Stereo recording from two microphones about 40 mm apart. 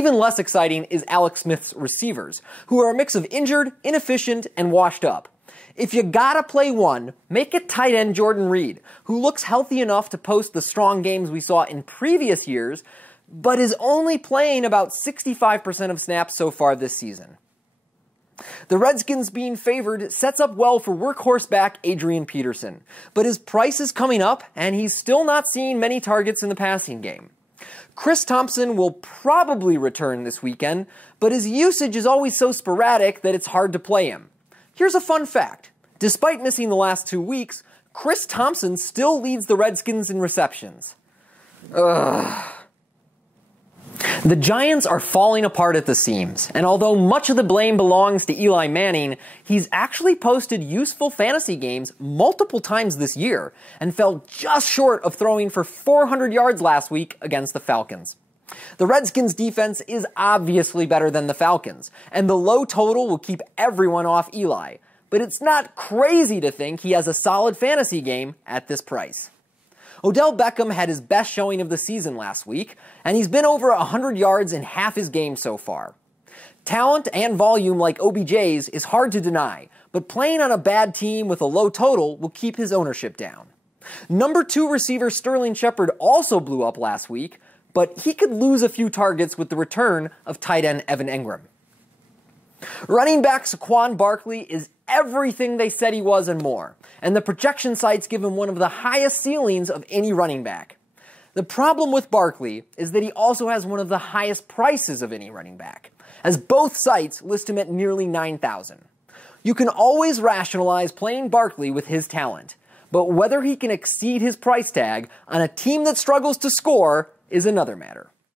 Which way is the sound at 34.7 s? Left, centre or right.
Centre.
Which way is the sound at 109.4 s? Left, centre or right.
Centre.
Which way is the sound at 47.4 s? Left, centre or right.
Left.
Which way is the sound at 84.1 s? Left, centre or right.
Centre.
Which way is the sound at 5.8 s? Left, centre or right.
Centre.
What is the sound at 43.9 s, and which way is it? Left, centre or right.
Speech, left.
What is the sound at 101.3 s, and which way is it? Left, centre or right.
A woman's voice, left.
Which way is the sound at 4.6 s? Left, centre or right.
Left.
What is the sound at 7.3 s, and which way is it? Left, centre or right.
Speech, left.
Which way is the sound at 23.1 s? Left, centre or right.
Left.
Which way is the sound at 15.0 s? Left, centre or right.
Left.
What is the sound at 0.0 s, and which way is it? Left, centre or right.
Speech, left.